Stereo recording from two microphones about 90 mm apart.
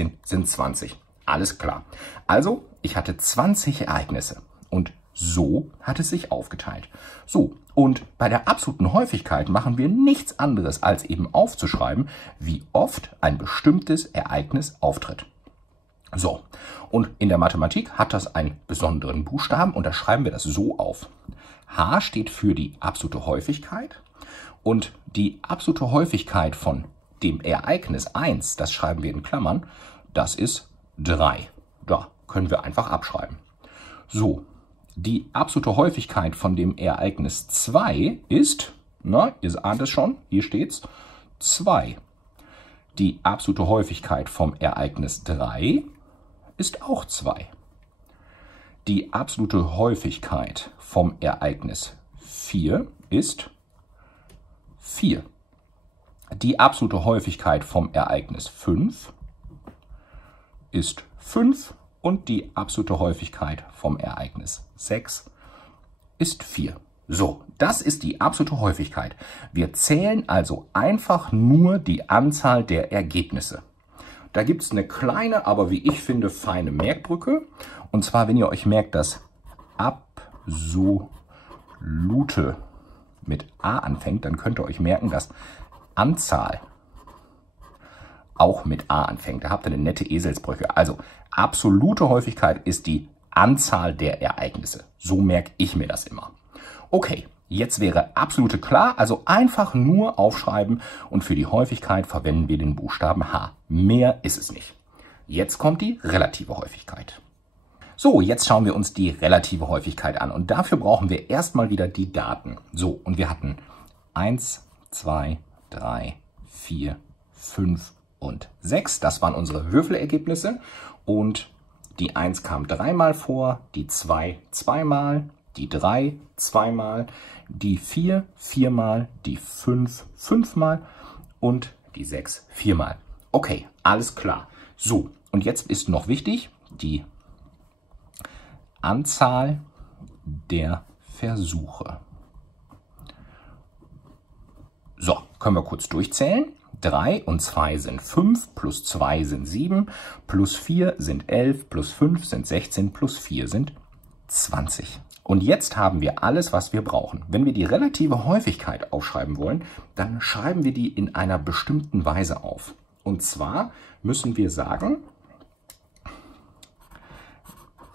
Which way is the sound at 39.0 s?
45° right (ahead or behind).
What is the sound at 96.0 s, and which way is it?
Whispering, 20° right (ahead or behind).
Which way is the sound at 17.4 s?
40° right (ahead or behind).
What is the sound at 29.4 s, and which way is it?
Speech, 55° right (ahead or behind).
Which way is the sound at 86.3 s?
30° right (ahead or behind).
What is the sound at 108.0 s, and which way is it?
Speech, 40° right (ahead or behind).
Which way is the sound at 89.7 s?
35° right (ahead or behind).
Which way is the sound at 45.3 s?
60° right (ahead or behind).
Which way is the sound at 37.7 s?
65° right (ahead or behind).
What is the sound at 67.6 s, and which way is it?
Speech, 25° right (ahead or behind).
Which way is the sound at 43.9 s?
70° right (ahead or behind).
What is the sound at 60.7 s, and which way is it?
Speech, 50° right (ahead or behind).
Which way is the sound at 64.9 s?
40° right (ahead or behind).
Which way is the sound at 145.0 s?
45° right (ahead or behind).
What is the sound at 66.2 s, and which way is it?
Speech, 45° right (ahead or behind).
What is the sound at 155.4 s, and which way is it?
Speech, 30° right (ahead or behind).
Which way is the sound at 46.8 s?
55° right (ahead or behind).